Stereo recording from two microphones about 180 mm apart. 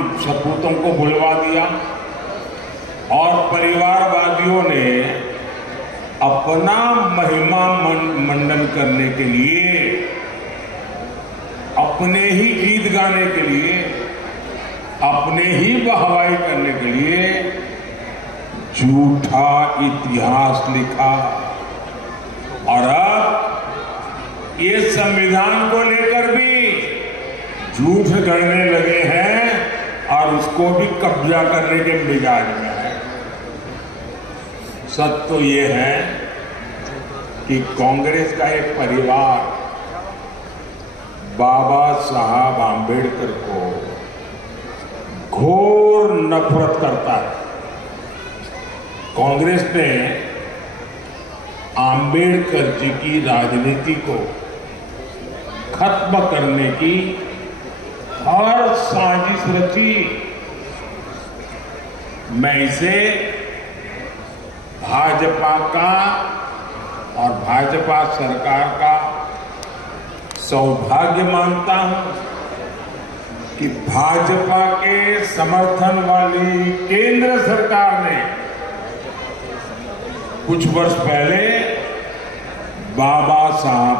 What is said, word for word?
सपूतों को बुलवा दिया और परिवारवादियों ने अपना महिमा मंडन करने के लिए, अपने ही गीत गाने के लिए, अपने ही वाहवाही करने के लिए झूठा इतिहास लिखा। और अब ये संविधान को लेकर भी झूठ गढ़ने लगे हैं और उसको भी कब्जा करने के मिजाज में है। सच तो ये है कि कांग्रेस का एक परिवार बाबा साहब आंबेडकर को घोर नफरत करता है। कांग्रेस ने आंबेडकर जी की राजनीति को खत्म करने की हर साजिश रची। मैं इसे भाजपा का और भाजपा सरकार का सौभाग्य मानता हूं कि भाजपा के समर्थन वाली केंद्र सरकार ने कुछ वर्ष पहले बाबा साहब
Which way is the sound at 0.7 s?
20° right (ahead or behind).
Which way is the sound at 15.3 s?
20° right (ahead or behind).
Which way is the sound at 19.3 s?
20° right (ahead or behind).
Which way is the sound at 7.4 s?
20° right (ahead or behind).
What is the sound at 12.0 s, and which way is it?
A man's voice, 20° right (ahead or behind).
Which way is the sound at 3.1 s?
20° right (ahead or behind).